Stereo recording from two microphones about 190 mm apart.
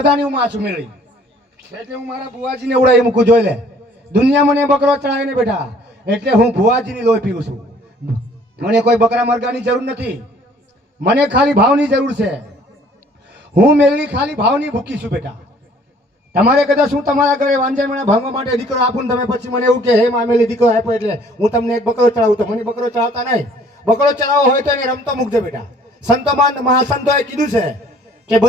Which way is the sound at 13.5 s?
60° right (ahead or behind).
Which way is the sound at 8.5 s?
60° right (ahead or behind).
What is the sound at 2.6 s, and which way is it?
A man's voice, 60° right (ahead or behind).